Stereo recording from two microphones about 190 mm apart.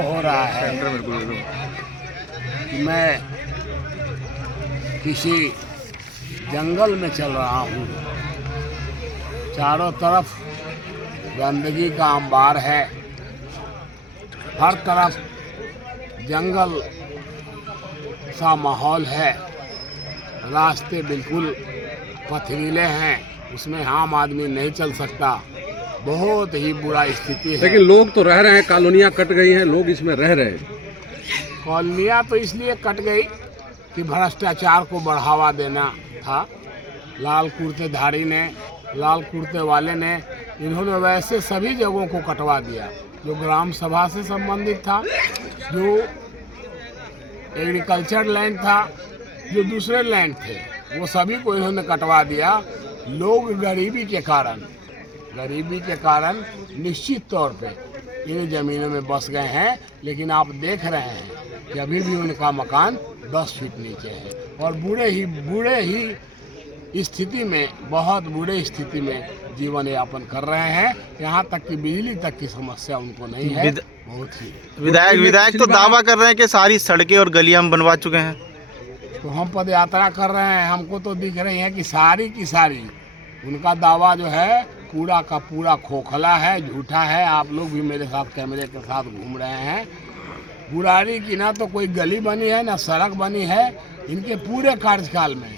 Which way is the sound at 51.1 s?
25° right (ahead or behind).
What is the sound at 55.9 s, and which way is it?
A man's voice, 25° right (ahead or behind).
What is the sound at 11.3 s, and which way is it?
A man's voice, 25° right (ahead or behind).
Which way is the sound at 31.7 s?
15° right (ahead or behind).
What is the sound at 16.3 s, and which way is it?
A man's voice, 20° right (ahead or behind).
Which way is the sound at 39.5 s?
25° right (ahead or behind).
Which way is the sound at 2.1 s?
70° right (ahead or behind).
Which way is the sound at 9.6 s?
20° right (ahead or behind).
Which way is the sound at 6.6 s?
15° right (ahead or behind).